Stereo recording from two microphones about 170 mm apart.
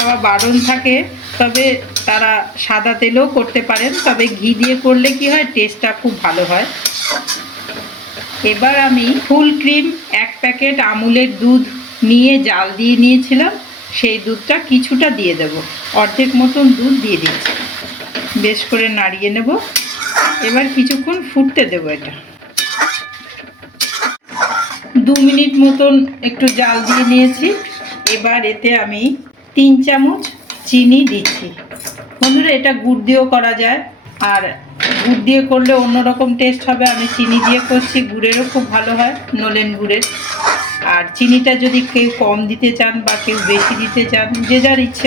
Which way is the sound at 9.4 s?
50° left (ahead or behind).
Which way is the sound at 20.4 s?
50° left (ahead or behind).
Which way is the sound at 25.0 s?
50° left (ahead or behind).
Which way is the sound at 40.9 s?
50° left (ahead or behind).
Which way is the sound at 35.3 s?
45° left (ahead or behind).